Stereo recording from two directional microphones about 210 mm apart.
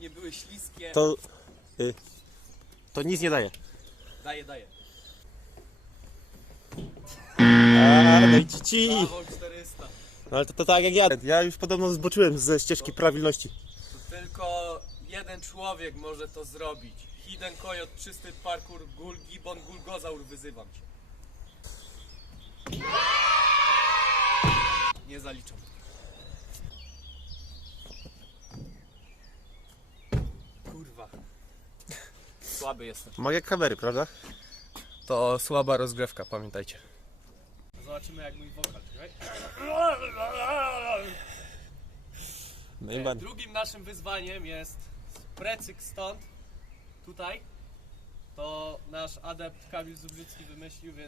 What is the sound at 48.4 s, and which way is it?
Speech, centre (ahead or behind).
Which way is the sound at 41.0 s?
35° right (ahead or behind).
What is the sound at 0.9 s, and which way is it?
Speech, 15° left (ahead or behind).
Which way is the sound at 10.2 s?
20° left (ahead or behind).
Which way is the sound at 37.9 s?
Centre (ahead or behind).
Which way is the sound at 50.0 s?
35° right (ahead or behind).